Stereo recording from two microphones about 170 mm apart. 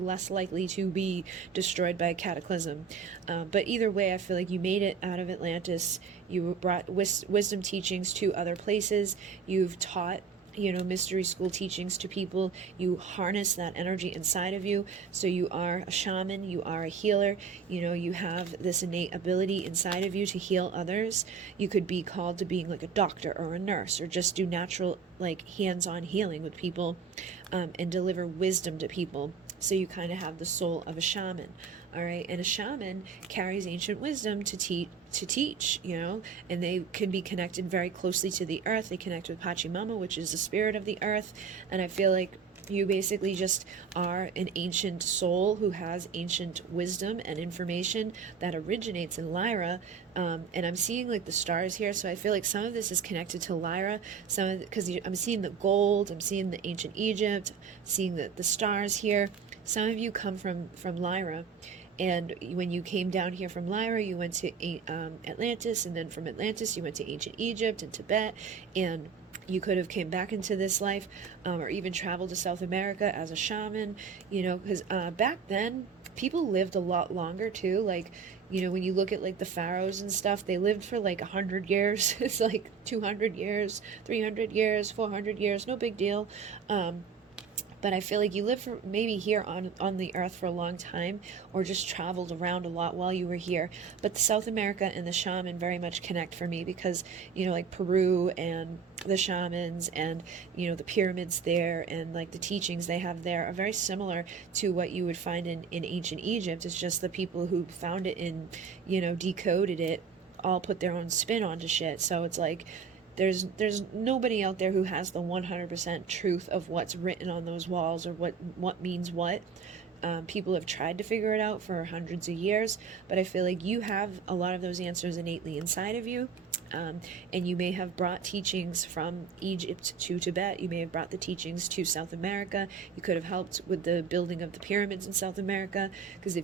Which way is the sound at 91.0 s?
45° right (ahead or behind).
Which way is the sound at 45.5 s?
50° right (ahead or behind).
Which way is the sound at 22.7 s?
40° right (ahead or behind).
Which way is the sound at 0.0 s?
45° right (ahead or behind).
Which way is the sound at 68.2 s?
45° right (ahead or behind).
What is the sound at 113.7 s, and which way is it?
Speech, 45° right (ahead or behind).